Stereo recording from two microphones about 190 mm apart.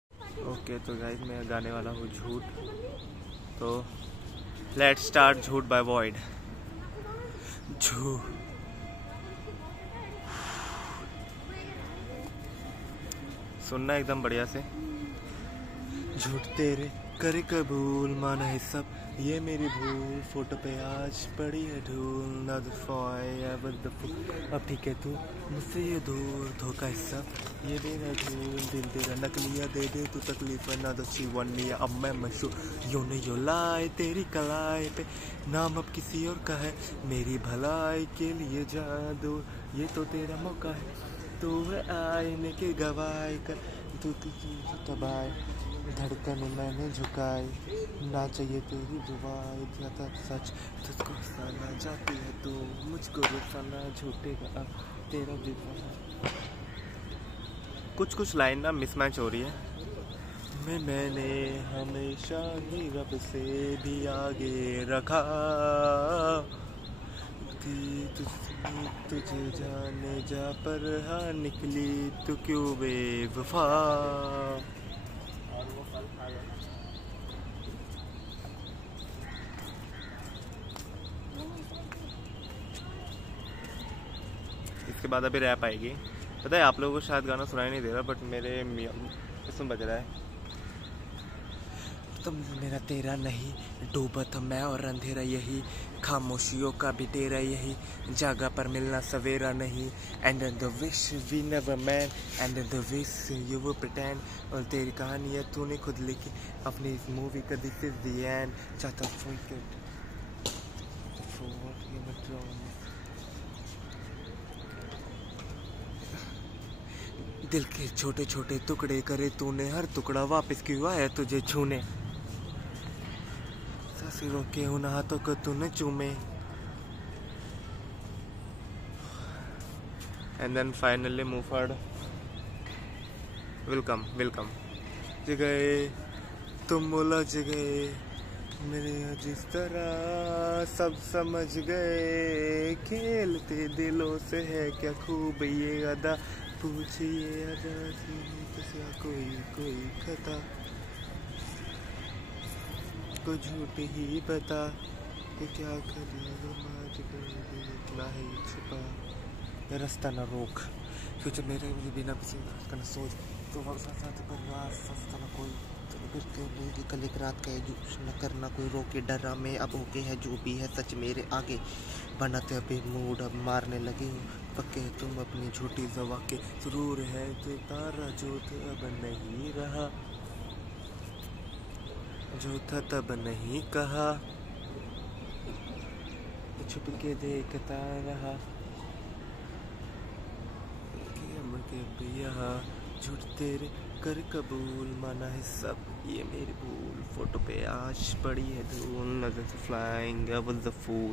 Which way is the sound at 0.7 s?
10° right (ahead or behind).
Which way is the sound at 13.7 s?
5° right (ahead or behind).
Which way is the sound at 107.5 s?
15° right (ahead or behind).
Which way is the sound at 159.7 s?
5° right (ahead or behind).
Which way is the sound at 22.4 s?
10° right (ahead or behind).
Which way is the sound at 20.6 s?
10° right (ahead or behind).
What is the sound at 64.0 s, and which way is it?
Mantra, 10° right (ahead or behind).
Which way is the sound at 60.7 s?
5° right (ahead or behind).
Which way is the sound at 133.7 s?
10° right (ahead or behind).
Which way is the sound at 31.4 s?
15° right (ahead or behind).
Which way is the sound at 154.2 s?
15° right (ahead or behind).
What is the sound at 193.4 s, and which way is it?
Speech, 5° right (ahead or behind).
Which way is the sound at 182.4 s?
10° right (ahead or behind).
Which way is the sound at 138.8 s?
15° right (ahead or behind).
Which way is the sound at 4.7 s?
5° right (ahead or behind).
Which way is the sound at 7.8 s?
10° right (ahead or behind).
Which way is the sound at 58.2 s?
Centre (ahead or behind).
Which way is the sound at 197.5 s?
5° right (ahead or behind).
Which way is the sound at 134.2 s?
10° right (ahead or behind).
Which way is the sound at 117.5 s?
10° right (ahead or behind).